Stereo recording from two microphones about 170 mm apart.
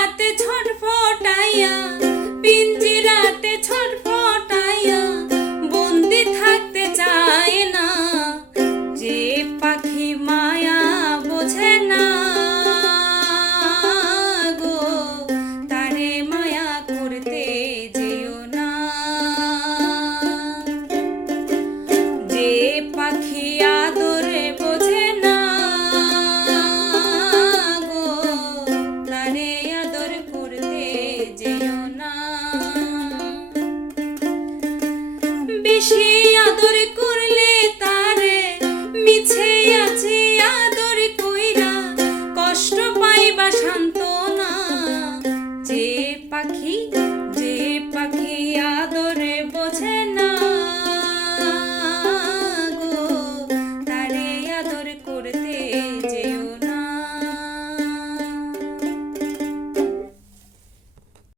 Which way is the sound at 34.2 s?
30° right (ahead or behind).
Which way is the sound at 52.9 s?
15° right (ahead or behind).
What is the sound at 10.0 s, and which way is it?
Music, 10° left (ahead or behind).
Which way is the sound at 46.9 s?
20° right (ahead or behind).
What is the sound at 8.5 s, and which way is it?
Music, 15° right (ahead or behind).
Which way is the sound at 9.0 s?
50° right (ahead or behind).